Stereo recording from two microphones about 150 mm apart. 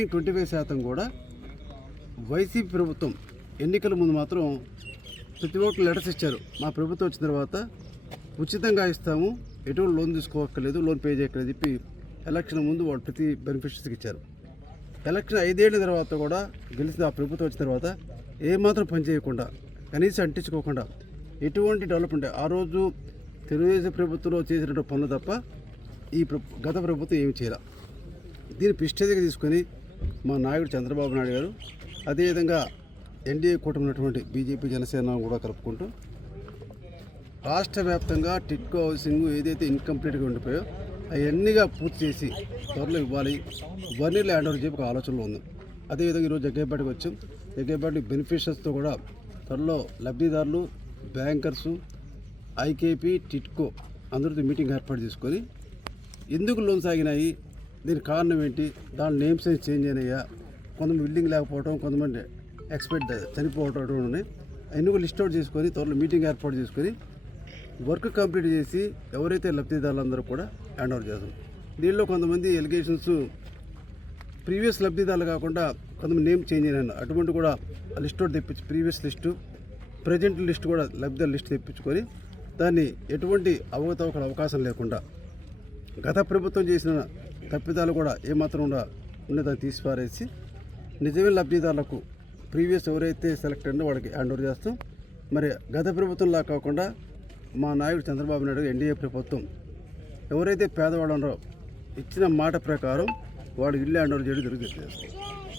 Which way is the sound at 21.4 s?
10° left (ahead or behind).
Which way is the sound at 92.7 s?
15° right (ahead or behind).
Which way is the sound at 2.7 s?
10° left (ahead or behind).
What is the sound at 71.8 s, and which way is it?
Speech, 15° left (ahead or behind).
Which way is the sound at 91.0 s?
10° left (ahead or behind).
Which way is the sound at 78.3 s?
15° left (ahead or behind).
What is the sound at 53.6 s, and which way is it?
Speech, 10° left (ahead or behind).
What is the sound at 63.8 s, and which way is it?
Speech, 10° left (ahead or behind).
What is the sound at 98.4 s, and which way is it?
Speech, 10° right (ahead or behind).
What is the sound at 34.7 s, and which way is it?
Speech, centre (ahead or behind).